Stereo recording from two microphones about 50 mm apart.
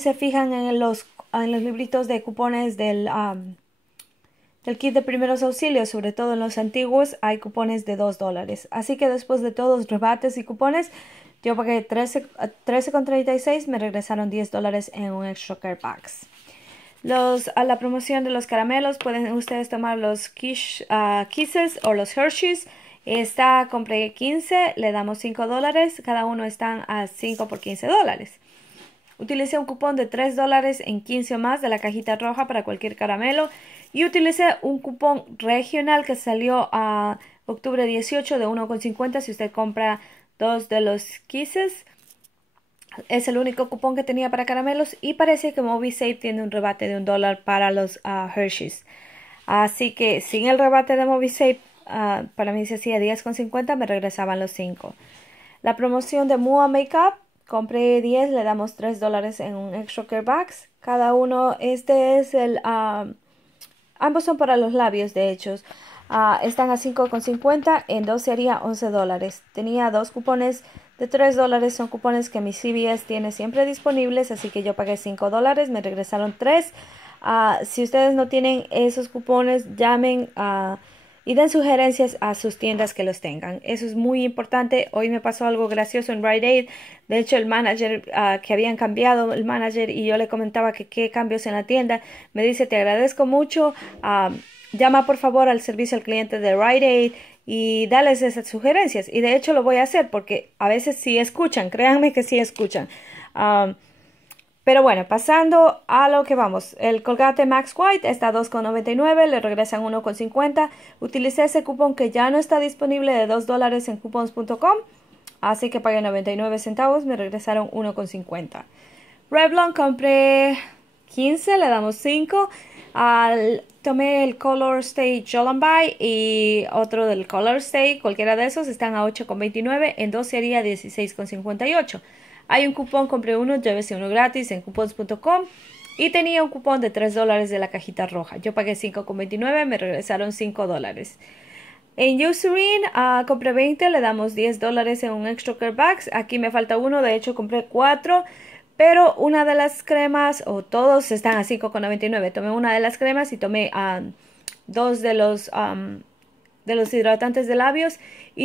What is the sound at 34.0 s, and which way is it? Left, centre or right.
Speech, centre.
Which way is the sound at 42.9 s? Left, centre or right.
Centre.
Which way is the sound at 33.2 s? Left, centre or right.
Left.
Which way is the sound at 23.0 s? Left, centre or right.
Centre.